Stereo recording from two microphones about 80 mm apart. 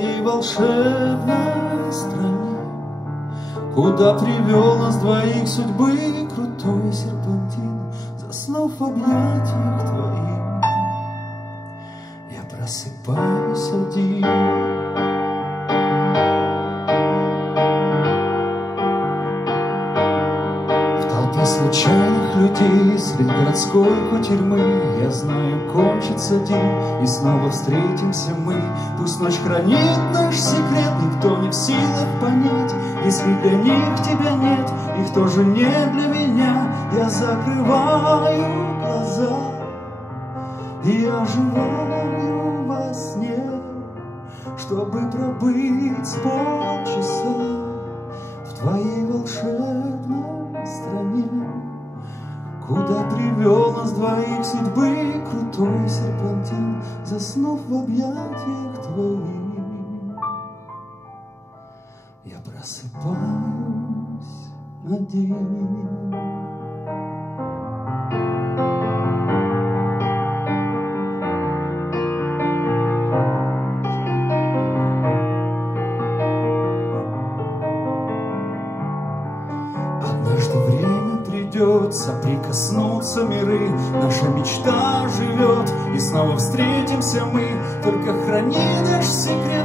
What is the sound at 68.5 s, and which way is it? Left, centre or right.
Music, left.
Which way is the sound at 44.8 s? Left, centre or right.
Left.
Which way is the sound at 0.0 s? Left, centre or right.
Left.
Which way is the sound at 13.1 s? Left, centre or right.
Left.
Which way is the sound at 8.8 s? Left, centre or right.
Left.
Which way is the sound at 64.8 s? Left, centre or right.
Left.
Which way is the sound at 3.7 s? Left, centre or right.
Left.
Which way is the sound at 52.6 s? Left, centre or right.
Left.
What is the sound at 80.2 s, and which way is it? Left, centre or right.
Music, left.